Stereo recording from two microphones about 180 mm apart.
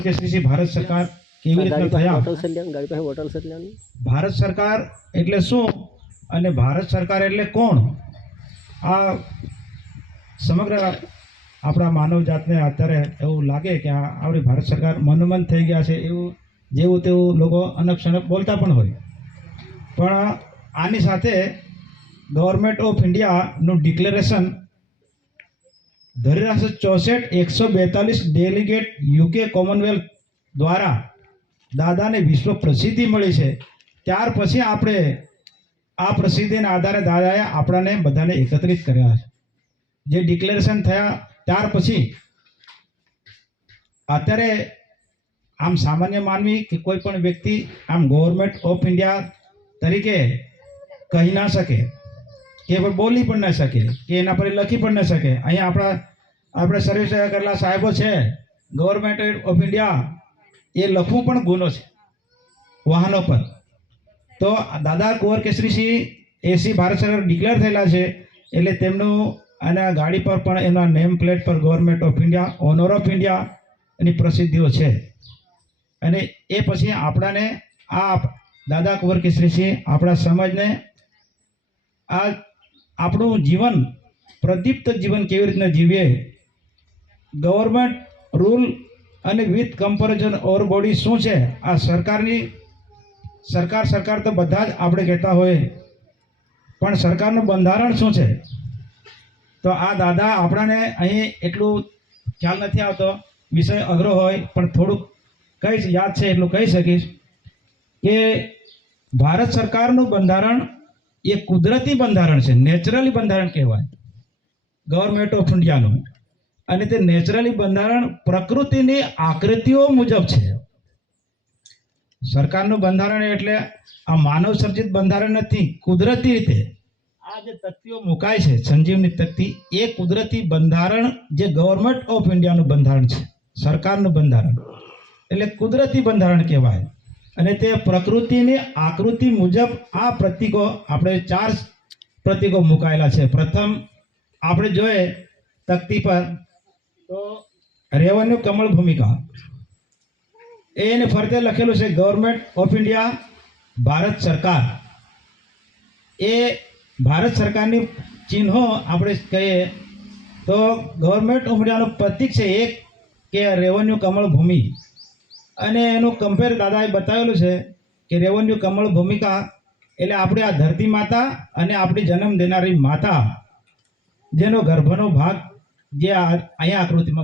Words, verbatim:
કે ભારત સરકાર કેવી રીતે થયા? ભારત સરકાર એટલે શું અને ભારત સરકાર એટલે કોણ? આ સમગ્ર આપણા માનવ જાતને અત્યારે એવું લાગે કે આ આપણી ભારત સરકાર મનોમન થઈ ગયા છે એવું જેવું તેવું લોકો અનક્ષણક બોલતા પણ હોય. પણ આની સાથે ગવર્મેન્ટ ઓફ ઇન્ડિયાનું ડિક્લેરેશન ધરીરાષ્ટ્ર ચોસઠ એકસો બેતાલીસ ડેલિગેટ યુકે કોમનવેલ્થ દ્વારા દાદાને વિશ્વ પ્રસિદ્ધિ મળી છે. ત્યાર પછી આપણે આ પ્રસિદ્ધિના આધારે દાદાએ આપણાને બધાને એકત્રિત કર્યા છે. જે ડિક્લેરેશન થયા ત્યાર પછી અત્યારે આમ સામાન્ય માનવી કે કોઈ પણ વ્યક્તિ આમ ગવર્મેન્ટ ઓફ ઇન્ડિયા તરીકે કહી ના શકે કે બોલી પણ ન શકે કે એના પર લખી પણ ન શકે. અહીંયા આપણા આપણે સર્વિસ કરેલા સાહેબો છે ગવર્મેન્ટ ઓફ ઇન્ડિયા એ લખવું પણ ગુનો છે વાહનો પર. તો દાદા કુંવર કેસરીસિંહ એસી ભારત સરકાર ડિક્લેર થયેલા છે એટલે તેમનું અને ગાડી પર પણ એના નેમ પ્લેટ પર government of India honour of India એની પ્રસિદ્ધિઓ છે. અને એ પછી આપણાને આ દાદા કુંવર કેસરીસિંહ આપણા સમાજને આ આપણું જીવન પ્રદીપ્ત જીવન કેવી રીતના જીવીએ, ગવર્મેન્ટ રૂલ અને વિથ કમ્પેરિઝન ઓવર બોડી શું છે, આ સરકારની સરકાર સરકાર તો બધા જ આપણે કહેતા હોય પણ સરકારનું બંધારણ શું છે? તો આ દાદા આપણાને અહીં એટલું ખ્યાલ નથી આવતો, વિષય અઘરો હોય પણ થોડુંક કહીશ, યાદ છે એટલું કહી શકીશ કે ભારત સરકારનું બંધારણ એ કુદરતી બંધારણ છે, નેચરલી બંધારણ કહેવાય ગવર્મેન્ટ ઓફ ઇન્ડિયાનું. અને તે નેચરલી બંધારણ પ્રકૃતિની આકૃતિઓ મુજબ છે. સરકારનું બંધારણ એટલે આ માનવ સર્જિત બંધારણ નથી, કુદરતી રીતે આ જે તકતીઓ મુકાય છે સંજીવની તકતી એ કુદરતી બંધારણ જે ગવર્મેન્ટ ઓફ ઇન્ડિયાનું બંધારણ છે, સરકારનું બંધારણ એટલે કુદરતી બંધારણ કહેવાય. અને તે પ્રકૃતિની આકૃતિ મુજબ આ પ્રતીકો આપણે ચાર પ્રતીકો મુકાયેલા છે. પ્રથમ આપણે જોઈએ તકતી પર તો રેવન્યુ કમળ ભૂમિકા એને ફરતે લખેલું છે ગવર્મેન્ટ ઓફ ઇન્ડિયા ભારત સરકાર. એ ભારત સરકારની ચિહ્નો આપણે કહીએ તો ગવર્મેન્ટ ઓફ ઇન્ડિયાનું પ્રતીક છે એક કે રેવન્યુ કમળ ભૂમિ. અને એનું કમ્પેર દાદાએ બતાવેલું છે કે રેવન્યુ કમળ ભૂમિકા એટલે આપણી આ ધરતી માતા અને આપણી જન્મ દેનારી માતા જેનો ગર્ભનો ભાગ જે અહીંયા આકૃતિમાં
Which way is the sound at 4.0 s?
65° left (ahead or behind).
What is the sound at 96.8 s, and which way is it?
A man's voice, 60° left (ahead or behind).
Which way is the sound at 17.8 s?
50° left (ahead or behind).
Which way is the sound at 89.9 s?
50° left (ahead or behind).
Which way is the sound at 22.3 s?
50° left (ahead or behind).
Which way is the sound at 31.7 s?
50° left (ahead or behind).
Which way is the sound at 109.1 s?
60° left (ahead or behind).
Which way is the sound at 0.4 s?
60° left (ahead or behind).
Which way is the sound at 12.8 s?
50° left (ahead or behind).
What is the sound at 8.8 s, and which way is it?
Speech, 50° left (ahead or behind).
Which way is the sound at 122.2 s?
60° left (ahead or behind).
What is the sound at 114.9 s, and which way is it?
Speech, 60° left (ahead or behind).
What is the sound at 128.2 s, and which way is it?
Speech, 65° left (ahead or behind).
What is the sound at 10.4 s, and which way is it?
A man's voice, 60° left (ahead or behind).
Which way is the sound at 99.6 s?
60° left (ahead or behind).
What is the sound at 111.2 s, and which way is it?
Speech, 60° left (ahead or behind).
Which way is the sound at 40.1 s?
60° left (ahead or behind).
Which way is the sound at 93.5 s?
55° left (ahead or behind).